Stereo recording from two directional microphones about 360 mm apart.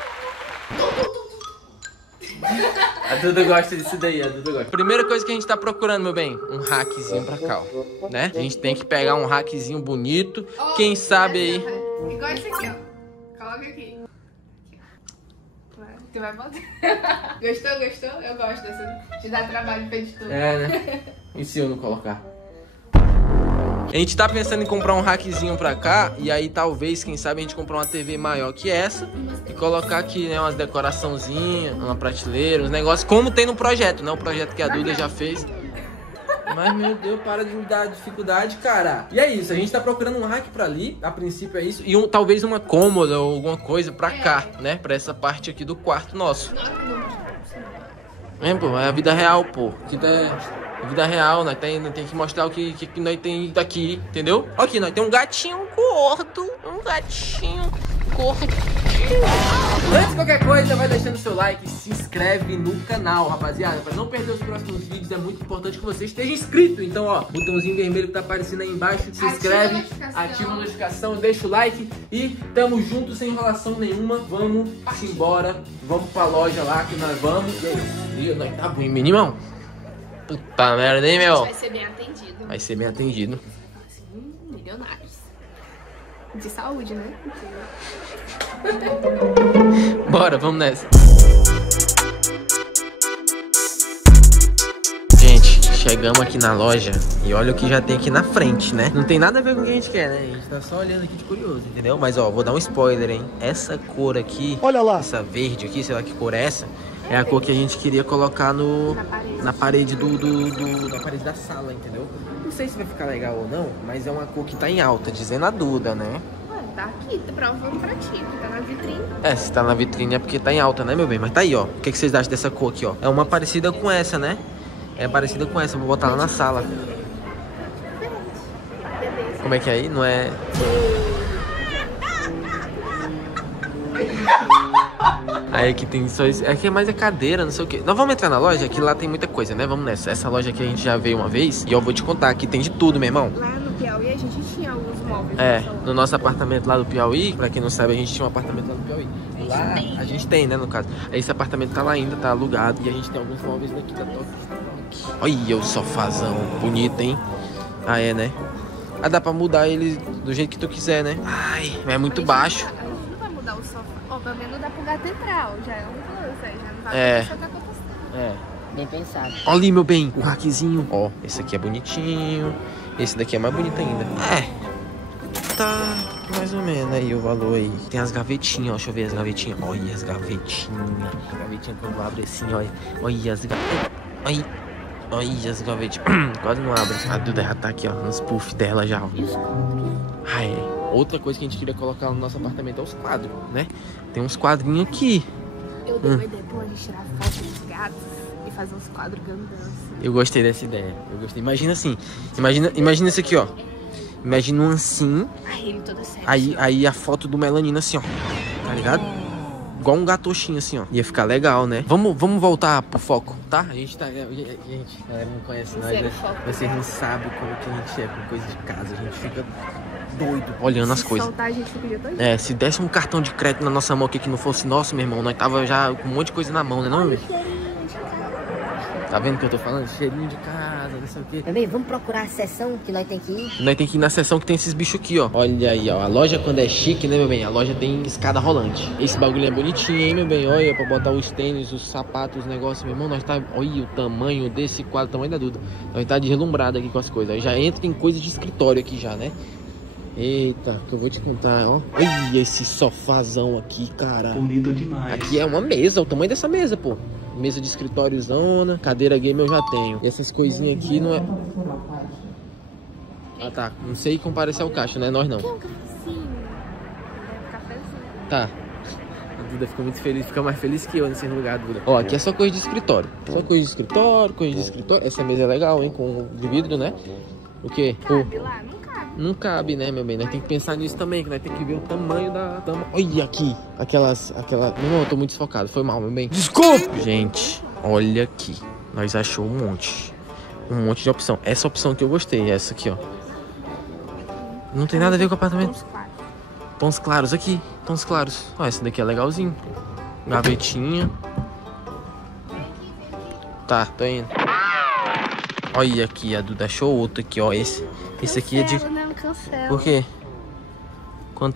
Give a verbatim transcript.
A Duda gosta disso daí, a Duda gosta. Primeira coisa que a gente tá procurando, meu bem, um hackzinho pra cal, né? A gente tem que pegar um hackzinho bonito, oh, quem sabe aí... Igual esse aqui, ó. Coloca aqui. Tu vai botar. Gostou, gostou? Eu gosto dessa. Te dá trabalho pra editor. É, né? E se eu não colocar? A gente tá pensando em comprar um rackzinho pra cá. E aí talvez, quem sabe, a gente comprar uma T V maior que essa e colocar aqui, né, umas decoraçãozinhas, uma prateleira, uns negócios, como tem no projeto, né? O projeto que a Duda já fez. Mas, meu Deus, para de me dar dificuldade, cara. E é isso, a gente tá procurando um rack pra ali. A princípio é isso. E um, talvez uma cômoda ou alguma coisa pra cá, né? Pra essa parte aqui do quarto nosso. É, pô, é a vida real, pô. Aqui tá... A vida real, nós tem, tem que mostrar o que, que, que nós tem daqui, entendeu? Aqui, nós tem um gatinho gordo, um gatinho gordinho. Antes de qualquer coisa, vai deixando o seu like e se inscreve no canal, rapaziada, pra não perder os próximos vídeos. É muito importante que você esteja inscrito. Então, ó, botãozinho vermelho que tá aparecendo aí embaixo, se inscreve, ativa a, ativa a notificação, deixa o like e tamo junto sem enrolação nenhuma. Vamos embora, vamos pra loja lá que nós vamos. E é isso. E nós tá bom, menimão. Puta merda, hein, meu? Vai ser bem atendido. Vai ser bem atendido. Assim, milionários. De saúde, né? Bora, vamos nessa. Gente, chegamos aqui na loja e olha o que já tem aqui na frente, né? Não tem nada a ver com o que a gente quer, né? A gente tá só olhando aqui de curioso, entendeu? Mas, ó, vou dar um spoiler, hein? Essa cor aqui, olha lá, essa verde aqui, sei lá que cor é essa, é a cor que a gente queria colocar no, na parede, na parede, do, do, do, na parede da sala, entendeu? Não sei se vai ficar legal ou não, mas é uma cor que tá em alta, dizendo a Duda, né? Ué, tá aqui, tá provando pra ti, que tá na vitrine. É, se tá na vitrine é porque tá em alta, né, meu bem? Mas tá aí, ó. O que, que vocês acham dessa cor aqui, ó? É uma parecida com essa, né? É parecida com essa, vou botar lá na sala. Como é que é aí? Não é... Aí aqui tem só isso. Aqui é mais a cadeira, não sei o que. Nós vamos entrar na loja, que lá tem muita coisa, né? Vamos nessa. Essa loja aqui a gente já veio uma vez. E eu vou te contar, aqui tem de tudo, meu irmão. Lá no Piauí a gente tinha alguns móveis. É, no nosso apartamento lá do Piauí. Pra quem não sabe, a gente tinha um apartamento lá do Piauí. Lá, a gente tem, né, no caso. Esse apartamento tá lá ainda, tá alugado. E a gente tem alguns móveis daqui da Toque. Olha o sofazão bonito, hein? Ah, é, né? Ah, dá pra mudar ele do jeito que tu quiser, né? Ai, é muito baixo. Não vai mudar o sofá. Ó, pelo menos dá pro gato entrar, já é um plus, aí já não vai é. Acontecer o que aconteceu. É. Bem pensado. Olha ali, meu bem, o rackzinho. Ó, esse aqui é bonitinho. Esse daqui é mais bonito ainda. É. Tá mais ou menos aí o valor aí. Tem as gavetinhas, ó. Deixa eu ver as gavetinhas. Olha as gavetinhas. A gavetinha quando abre assim, olha. Olha as gavetinhas. Olha. Olha as gavetinhas. Quase não abre. A Duda já tá aqui, ó. Nos puffs dela já, ó. Ai, outra coisa que a gente queria colocar no nosso apartamento é os quadros, né? Tem uns quadrinhos aqui. Eu dei hum. uma ideia pra gente tirar foto dos gatos e fazer uns quadros grandão. Eu gostei dessa ideia. Eu gostei. Imagina assim. Imagina, imagina isso aqui, ó. Imagina um assim. Aí, ele todo certo. Aí, aí a foto do Melanina assim, ó. Tá ligado? Igual um gatoxinho assim, ó. Ia ficar legal, né? Vamos, vamos voltar pro foco, tá? A gente tá... A gente é, não conhece nós, né? Vocês não sabem como que a gente é com coisa de casa. A gente fica doido olhando as coisas. Soltar, a gente fica o dia todo. É, se desse um cartão de crédito na nossa mão aqui que não fosse nosso, meu irmão, nós tava já com um monte de coisa na mão, né? Não? Tá vendo o que eu tô falando? Cheirinho de casa, não sei o quê. Também, vamos procurar a seção que nós tem que ir. Nós tem que ir na seção que tem esses bichos aqui, ó. Olha aí, ó. A loja quando é chique, né, meu bem? A loja tem escada rolante. Esse bagulho é bonitinho, hein, meu bem? Olha, pra botar os tênis, os sapatos, os negócios, meu irmão. Nós tá... Olha o tamanho desse quadro, o tamanho da Duda. Nós tá deslumbrado aqui com as coisas. Aí já entra em coisa de escritório aqui já, né? Eita, que eu vou te contar, ó. Olha esse sofazão aqui, cara. Bonito demais. Aqui é uma mesa, o tamanho dessa mesa, pô. Mesa de escritóriozona, cadeira game eu já tenho. E essas coisinhas aqui não é... Ah, tá. Não sei comparecer ao caixa, né? Nós não. Aqui é um cafezinho. É um cafezinho. Tá. A Duda ficou muito feliz, fica mais feliz que eu nesse lugar, Duda. Ó, aqui é só coisa de escritório. Só coisa de escritório, coisa de escritório. Essa mesa é legal, hein? Com de vidro, né? O quê? Cabe lá? Não cabe. Não cabe, né, meu bem? Nós temos que pensar nisso também, que nós temos que ver o tamanho da... Tam... Olha aqui. Aquelas... Aquela... Não, eu tô muito desfocado. Foi mal, meu bem. Desculpa! Gente, olha aqui. Nós achamos um monte. Um monte de opção. Essa opção que eu gostei, essa aqui, ó. Não tem nada a ver com o apartamento. Tons claros aqui. Tons claros. Ó, essa daqui é legalzinho. Gavetinha. Tá, tô indo. Olha aqui, a Duda achou outro aqui, ó. Esse, esse aqui é de... Não, cancela. Por quê?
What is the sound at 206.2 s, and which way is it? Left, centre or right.
Speech, centre.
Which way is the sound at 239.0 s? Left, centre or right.
Centre.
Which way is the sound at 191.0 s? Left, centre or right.
Centre.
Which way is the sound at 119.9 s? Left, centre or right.
Centre.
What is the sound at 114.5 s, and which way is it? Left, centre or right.
Speech, left.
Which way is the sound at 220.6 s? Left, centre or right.
Centre.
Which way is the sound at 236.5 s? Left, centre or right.
Centre.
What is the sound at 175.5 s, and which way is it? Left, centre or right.
Speech, centre.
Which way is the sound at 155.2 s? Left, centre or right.
Centre.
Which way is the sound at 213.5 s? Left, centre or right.
Centre.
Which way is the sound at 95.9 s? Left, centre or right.
Centre.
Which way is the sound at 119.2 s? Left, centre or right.
Centre.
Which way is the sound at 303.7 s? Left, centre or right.
Centre.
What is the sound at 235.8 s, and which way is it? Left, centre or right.
Speech, centre.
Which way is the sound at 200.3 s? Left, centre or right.
Left.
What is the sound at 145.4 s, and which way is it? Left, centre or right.
A man's voice, centre.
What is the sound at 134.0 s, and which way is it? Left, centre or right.
Speech, centre.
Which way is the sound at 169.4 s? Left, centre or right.
Centre.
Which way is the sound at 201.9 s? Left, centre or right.
Centre.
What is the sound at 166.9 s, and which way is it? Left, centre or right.
A man's voice, centre.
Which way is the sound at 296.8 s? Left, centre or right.
Centre.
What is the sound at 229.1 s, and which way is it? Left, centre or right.
A woman's voice, centre.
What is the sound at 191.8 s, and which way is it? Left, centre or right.
Speech, centre.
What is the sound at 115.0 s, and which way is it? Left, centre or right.
Speech, centre.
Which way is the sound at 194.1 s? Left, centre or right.
Centre.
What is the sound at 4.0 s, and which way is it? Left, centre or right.
A man's voice, centre.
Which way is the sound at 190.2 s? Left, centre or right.
Centre.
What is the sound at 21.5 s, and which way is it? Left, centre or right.
Speech, centre.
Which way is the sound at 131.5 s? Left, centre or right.
Centre.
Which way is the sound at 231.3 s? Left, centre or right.
Centre.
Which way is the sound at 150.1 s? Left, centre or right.
Left.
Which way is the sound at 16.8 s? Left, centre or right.
Left.